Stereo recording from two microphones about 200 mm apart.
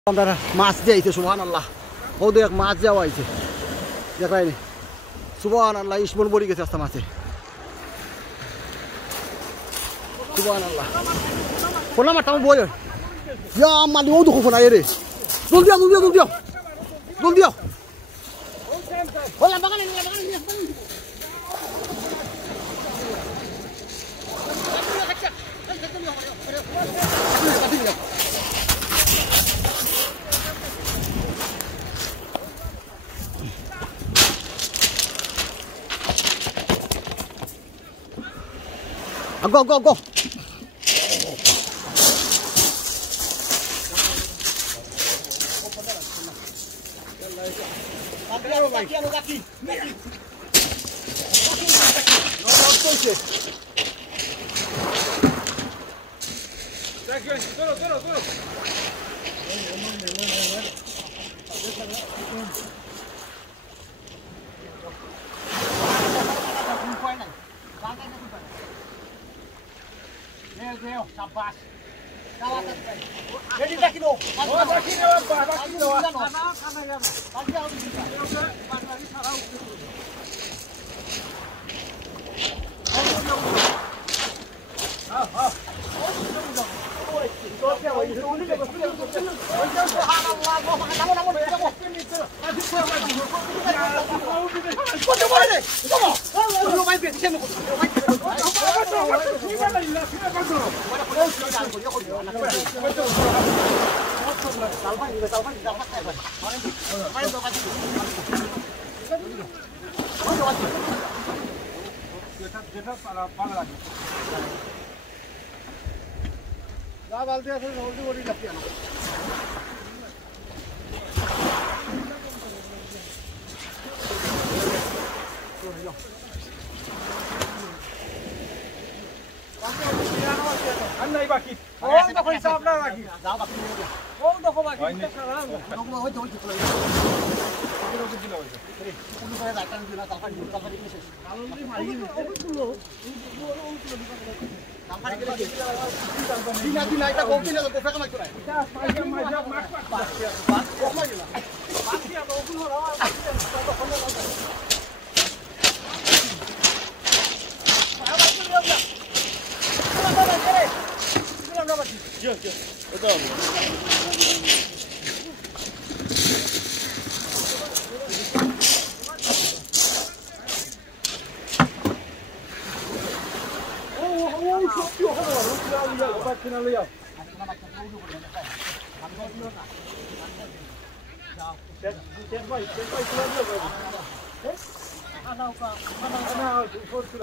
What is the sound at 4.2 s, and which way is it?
Speech, centre (ahead or behind).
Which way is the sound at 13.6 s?
20° right (ahead or behind).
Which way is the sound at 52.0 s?
5° right (ahead or behind).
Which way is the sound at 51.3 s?
35° left (ahead or behind).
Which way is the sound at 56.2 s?
55° right (ahead or behind).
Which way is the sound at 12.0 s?
10° left (ahead or behind).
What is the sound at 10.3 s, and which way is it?
Speech, 10° left (ahead or behind).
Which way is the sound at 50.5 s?
45° left (ahead or behind).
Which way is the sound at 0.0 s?
10° left (ahead or behind).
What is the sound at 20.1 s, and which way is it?
Speech, 50° left (ahead or behind).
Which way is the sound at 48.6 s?
45° left (ahead or behind).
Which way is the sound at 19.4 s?
20° left (ahead or behind).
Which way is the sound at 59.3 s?
40° right (ahead or behind).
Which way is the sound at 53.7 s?
40° right (ahead or behind).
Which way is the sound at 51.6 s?
15° left (ahead or behind).